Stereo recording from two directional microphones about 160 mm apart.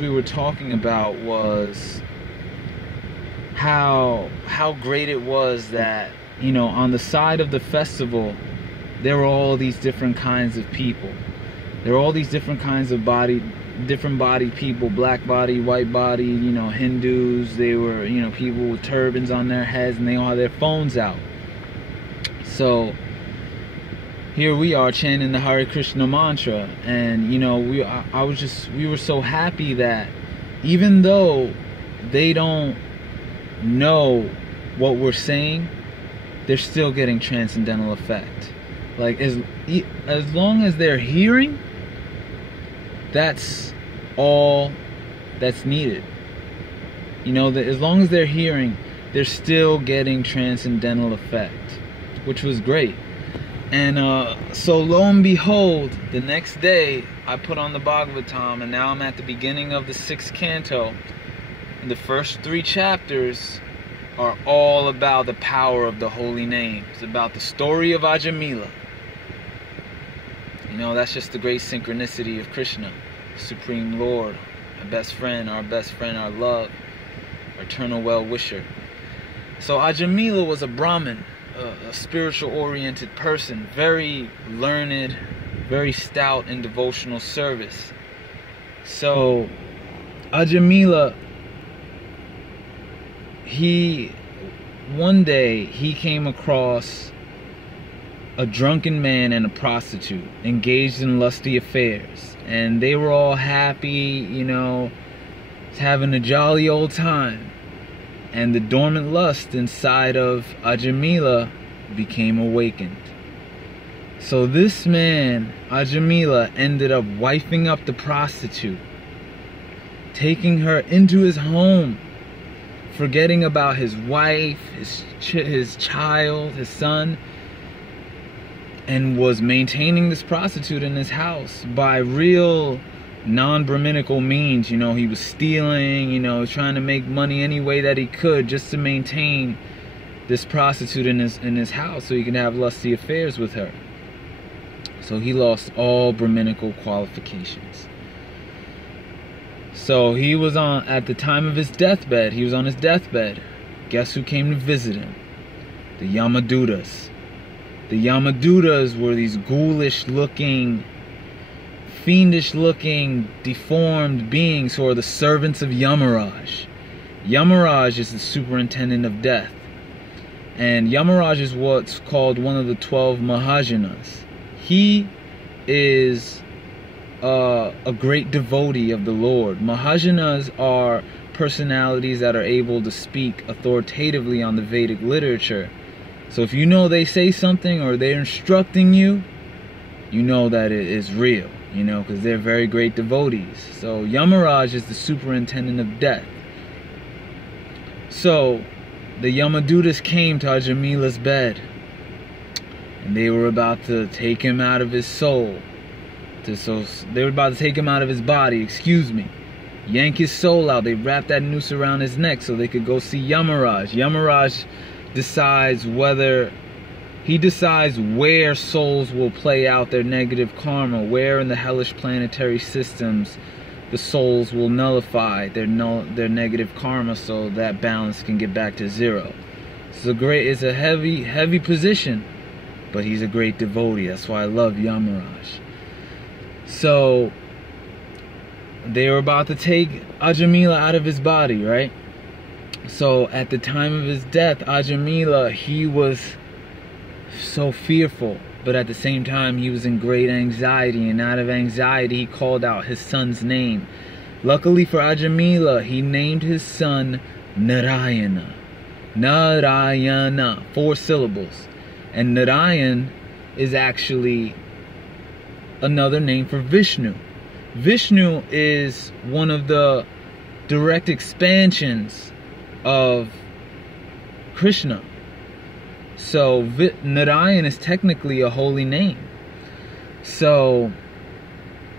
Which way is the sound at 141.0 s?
75° left (ahead or behind).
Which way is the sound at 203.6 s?
75° left (ahead or behind).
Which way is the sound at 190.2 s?
5° right (ahead or behind).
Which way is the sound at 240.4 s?
70° left (ahead or behind).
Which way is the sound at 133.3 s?
75° left (ahead or behind).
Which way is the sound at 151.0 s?
65° left (ahead or behind).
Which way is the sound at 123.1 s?
75° left (ahead or behind).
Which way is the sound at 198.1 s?
80° left.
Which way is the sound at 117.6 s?
90° left.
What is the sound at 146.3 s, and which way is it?
Speech, 85° left.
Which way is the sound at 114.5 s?
70° left (ahead or behind).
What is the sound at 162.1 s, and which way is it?
Speech, 80° left.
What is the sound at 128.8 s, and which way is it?
Speech, 70° left (ahead or behind).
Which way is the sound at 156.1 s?
80° left.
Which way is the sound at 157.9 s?
75° left (ahead or behind).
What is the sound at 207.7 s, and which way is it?
Speech, 10° right (ahead or behind).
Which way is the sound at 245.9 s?
10° left (ahead or behind).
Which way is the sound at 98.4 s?
65° left (ahead or behind).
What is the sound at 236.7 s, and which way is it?
Speech, 65° left (ahead or behind).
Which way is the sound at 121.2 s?
10° right (ahead or behind).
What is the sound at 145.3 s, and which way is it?
Speech, 10° right (ahead or behind).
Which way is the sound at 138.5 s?
70° left (ahead or behind).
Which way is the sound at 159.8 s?
90° left.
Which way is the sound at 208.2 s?
85° left.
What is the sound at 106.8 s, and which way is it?
Speech, 65° left (ahead or behind).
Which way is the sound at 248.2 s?
10° right (ahead or behind).